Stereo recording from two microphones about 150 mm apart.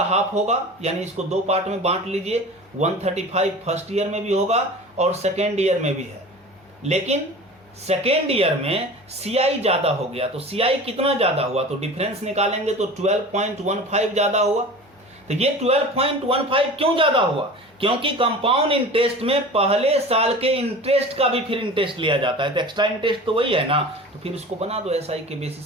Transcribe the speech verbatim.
Half होगा, यानी इसको दो पार्ट में बांट लीजिए। एक सौ पैंतीस फर्स्ट ईयर में भी होगा और सेकेंड ईयर में भी है, लेकिन सेकेंड ईयर में सीआई ज्यादा हो गया। तो सीआई कितना ज्यादा हुआ, तो डिफरेंस निकालेंगे तो बारह पॉइंट एक पाँच ज्यादा हुआ। तो ये बारह पॉइंट एक पाँच क्यों ज्यादा हुआ, क्योंकि कंपाउंड इंटरेस्ट में पहले साल के इंटरेस्ट का भी फिर इंटरेस्ट लिया जाता है, तो एक्स्ट्रा इंटरेस्ट तो वही है ना, तो फिर उसको बना दो एसआई के बेसिस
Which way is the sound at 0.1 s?
45° right (ahead or behind).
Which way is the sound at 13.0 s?
50° right (ahead or behind).